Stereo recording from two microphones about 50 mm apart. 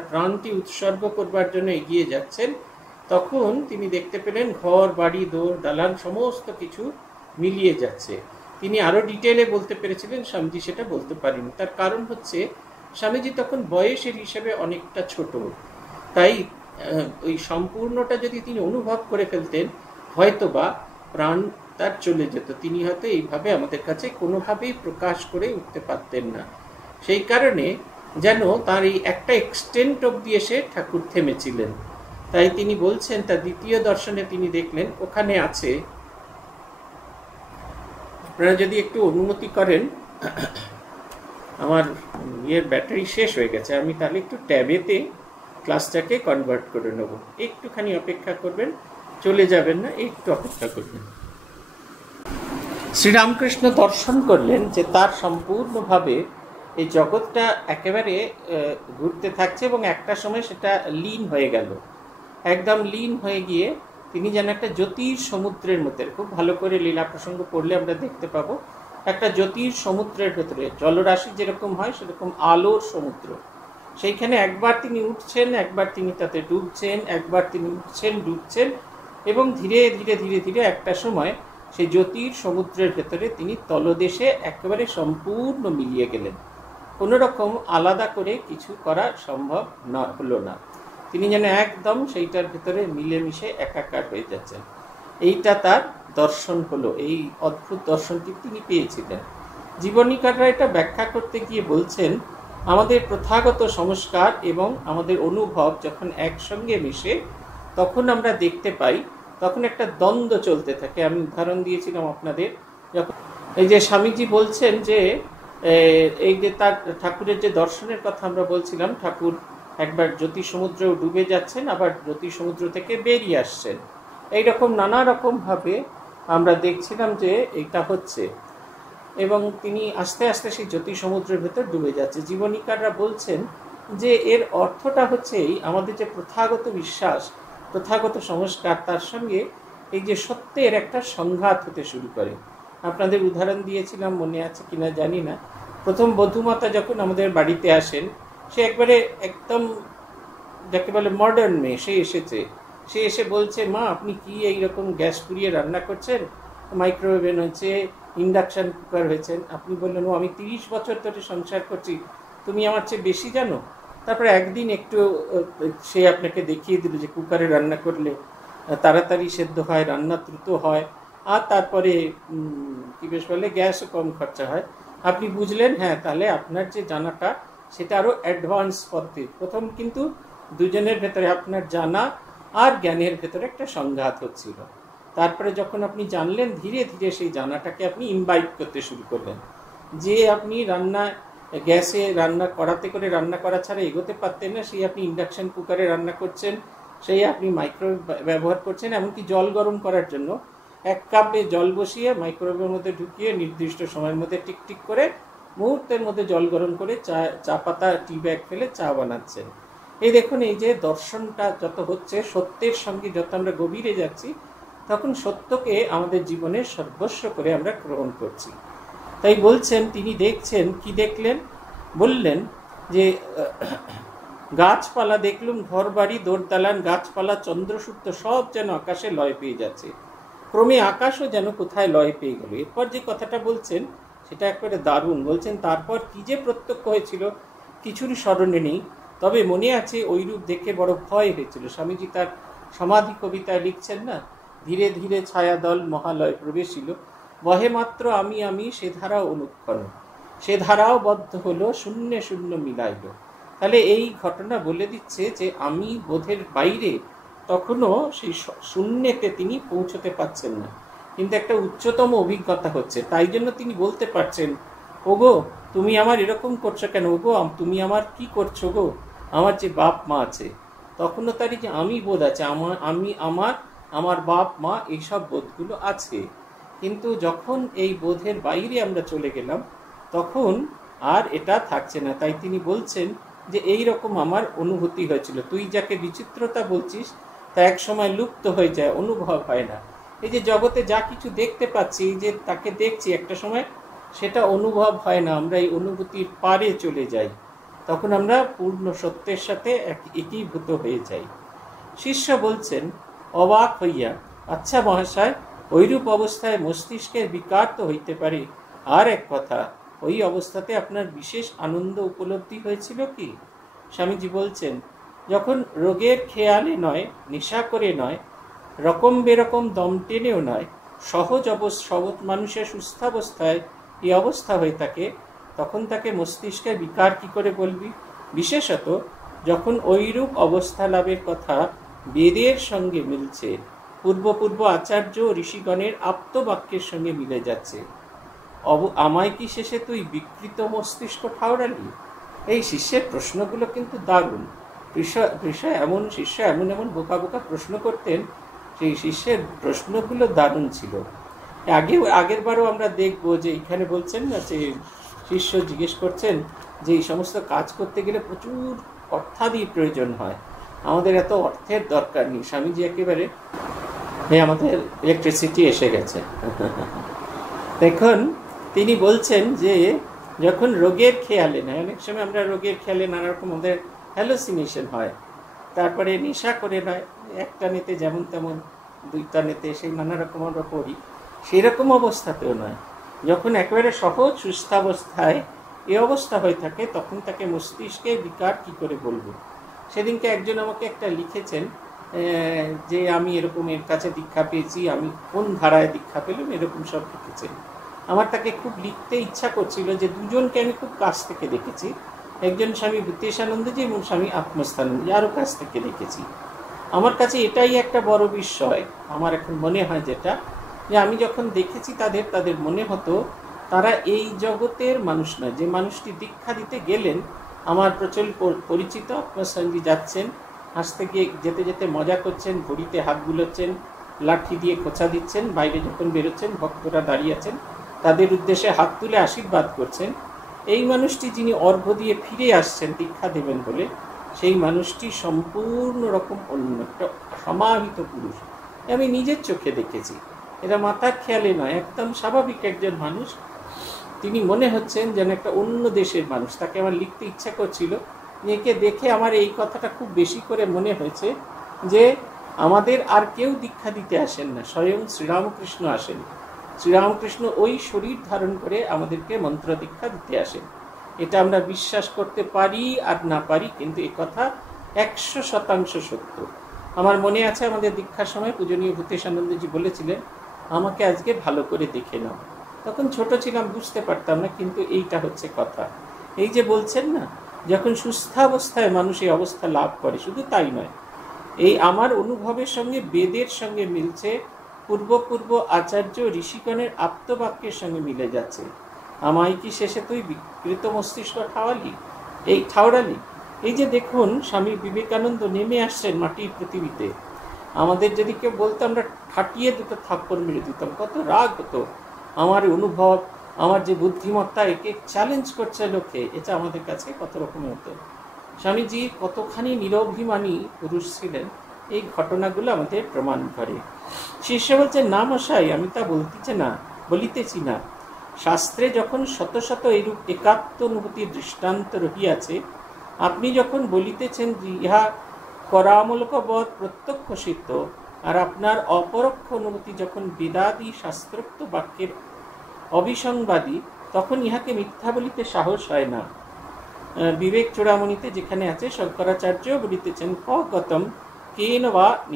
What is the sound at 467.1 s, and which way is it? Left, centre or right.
Speech, right.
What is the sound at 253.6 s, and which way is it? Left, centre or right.
Speech, right.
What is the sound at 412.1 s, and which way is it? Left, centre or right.
Speech, right.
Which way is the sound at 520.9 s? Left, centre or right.
Centre.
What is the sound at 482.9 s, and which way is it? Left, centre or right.
Speech, right.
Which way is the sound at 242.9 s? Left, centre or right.
Centre.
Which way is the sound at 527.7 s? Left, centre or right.
Right.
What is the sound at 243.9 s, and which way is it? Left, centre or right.
Speech, right.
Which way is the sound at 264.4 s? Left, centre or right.
Right.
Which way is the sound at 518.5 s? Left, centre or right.
Centre.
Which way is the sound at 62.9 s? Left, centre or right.
Right.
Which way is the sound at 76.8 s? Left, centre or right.
Right.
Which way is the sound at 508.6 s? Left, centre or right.
Right.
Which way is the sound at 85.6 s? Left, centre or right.
Right.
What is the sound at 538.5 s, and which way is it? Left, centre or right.
Speech, centre.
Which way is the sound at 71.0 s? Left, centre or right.
Right.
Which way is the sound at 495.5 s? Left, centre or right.
Right.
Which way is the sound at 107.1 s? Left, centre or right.
Right.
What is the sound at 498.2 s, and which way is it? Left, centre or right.
Speech, right.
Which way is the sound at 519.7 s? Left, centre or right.
Right.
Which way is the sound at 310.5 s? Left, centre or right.
Centre.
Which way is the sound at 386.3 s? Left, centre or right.
Right.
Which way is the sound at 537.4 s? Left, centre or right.
Right.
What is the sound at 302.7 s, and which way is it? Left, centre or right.
Speech, right.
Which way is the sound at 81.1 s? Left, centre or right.
Right.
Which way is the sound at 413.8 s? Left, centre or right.
Right.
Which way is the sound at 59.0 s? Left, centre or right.
Right.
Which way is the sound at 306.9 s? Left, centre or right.
Right.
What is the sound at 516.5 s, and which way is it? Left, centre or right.
Speech, centre.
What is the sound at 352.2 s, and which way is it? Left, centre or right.
Speech, right.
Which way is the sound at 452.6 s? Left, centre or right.
Centre.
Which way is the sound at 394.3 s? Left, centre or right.
Right.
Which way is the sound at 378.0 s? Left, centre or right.
Right.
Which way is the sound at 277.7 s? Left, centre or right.
Right.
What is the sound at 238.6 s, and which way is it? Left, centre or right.
Speech, right.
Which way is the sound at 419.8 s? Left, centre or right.
Right.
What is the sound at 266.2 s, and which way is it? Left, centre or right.
Speech, right.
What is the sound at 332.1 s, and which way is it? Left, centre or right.
Speech, right.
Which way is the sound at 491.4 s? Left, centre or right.
Right.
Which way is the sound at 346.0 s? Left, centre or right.
Right.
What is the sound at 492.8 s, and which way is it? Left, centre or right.
Speech, right.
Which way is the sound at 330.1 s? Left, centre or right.
Centre.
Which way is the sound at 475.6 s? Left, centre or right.
Centre.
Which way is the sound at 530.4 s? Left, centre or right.
Right.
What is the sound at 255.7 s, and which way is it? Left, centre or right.
Speech, right.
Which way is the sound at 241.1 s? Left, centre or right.
Right.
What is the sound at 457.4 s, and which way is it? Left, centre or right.
Speech, right.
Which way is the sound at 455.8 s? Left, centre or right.
Centre.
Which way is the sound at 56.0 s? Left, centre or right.
Right.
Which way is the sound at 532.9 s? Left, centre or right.
Right.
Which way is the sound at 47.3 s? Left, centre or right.
Centre.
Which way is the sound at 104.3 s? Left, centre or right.
Right.